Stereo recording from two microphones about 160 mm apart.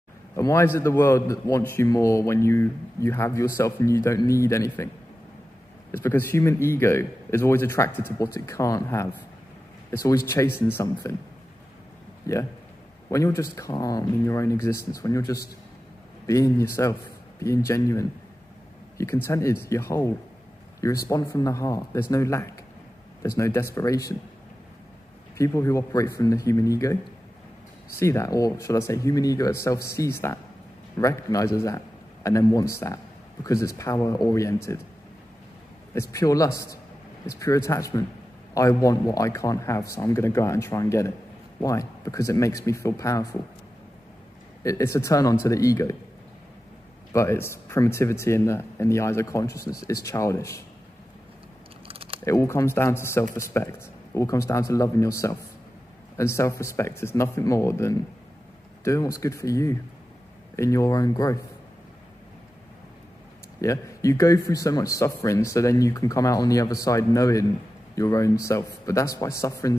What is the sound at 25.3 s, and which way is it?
A man's voice, 20° left (ahead or behind).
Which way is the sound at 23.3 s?
15° left (ahead or behind).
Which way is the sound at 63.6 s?
20° left (ahead or behind).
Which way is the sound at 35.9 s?
20° left (ahead or behind).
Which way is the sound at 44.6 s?
20° left (ahead or behind).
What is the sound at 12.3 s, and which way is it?
Speech, 20° left (ahead or behind).